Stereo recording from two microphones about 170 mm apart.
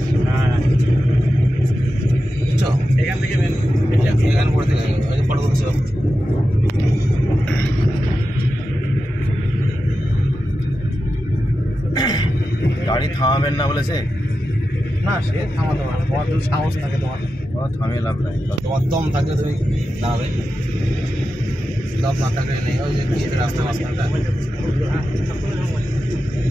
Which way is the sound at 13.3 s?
25° left (ahead or behind).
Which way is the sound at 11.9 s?
25° left (ahead or behind).